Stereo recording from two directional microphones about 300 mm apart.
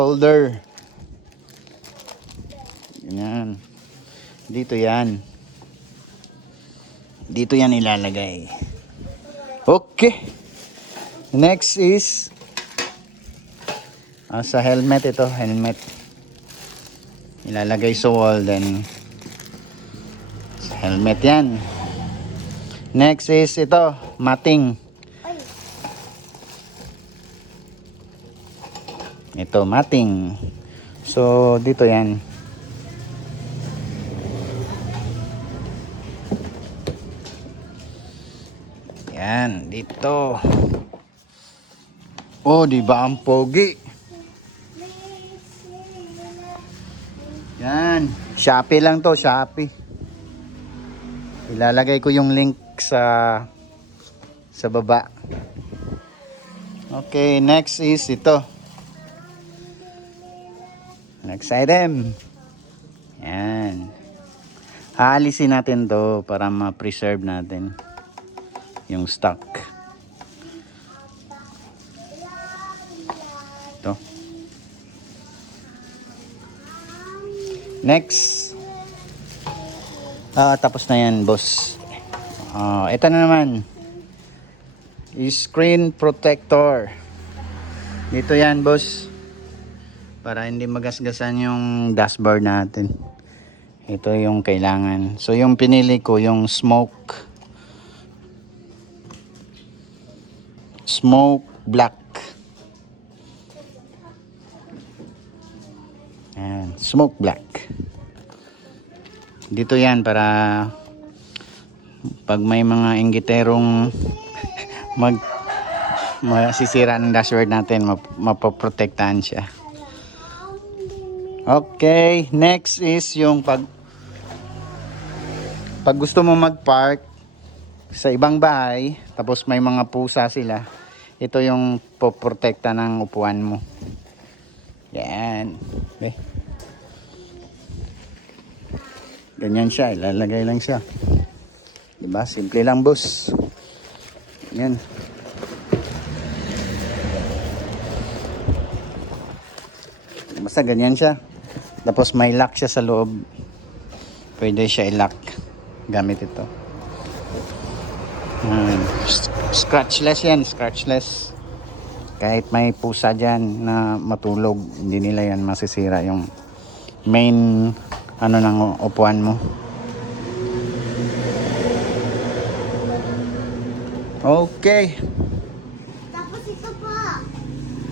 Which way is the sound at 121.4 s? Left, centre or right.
Centre.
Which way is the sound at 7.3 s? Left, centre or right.
Centre.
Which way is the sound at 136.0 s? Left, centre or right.
Centre.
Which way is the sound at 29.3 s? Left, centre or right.
Centre.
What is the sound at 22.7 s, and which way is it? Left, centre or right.
Speech, centre.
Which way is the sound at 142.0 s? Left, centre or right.
Centre.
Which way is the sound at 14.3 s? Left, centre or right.
Centre.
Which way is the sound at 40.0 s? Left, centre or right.
Centre.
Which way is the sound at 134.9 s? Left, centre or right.
Centre.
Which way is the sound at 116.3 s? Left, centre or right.
Centre.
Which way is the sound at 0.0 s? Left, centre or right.
Centre.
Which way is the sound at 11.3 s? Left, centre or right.
Centre.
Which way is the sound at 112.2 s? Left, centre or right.
Centre.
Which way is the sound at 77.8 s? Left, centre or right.
Centre.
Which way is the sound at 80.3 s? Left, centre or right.
Centre.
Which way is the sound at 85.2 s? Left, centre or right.
Centre.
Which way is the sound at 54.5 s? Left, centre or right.
Centre.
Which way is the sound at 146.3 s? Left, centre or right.
Left.